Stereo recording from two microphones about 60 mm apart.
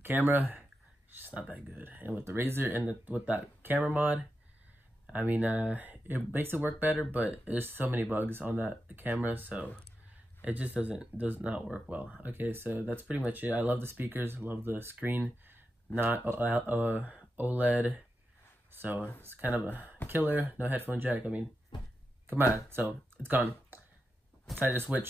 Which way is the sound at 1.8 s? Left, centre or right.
Right.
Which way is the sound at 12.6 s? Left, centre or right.
Right.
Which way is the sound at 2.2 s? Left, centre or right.
Right.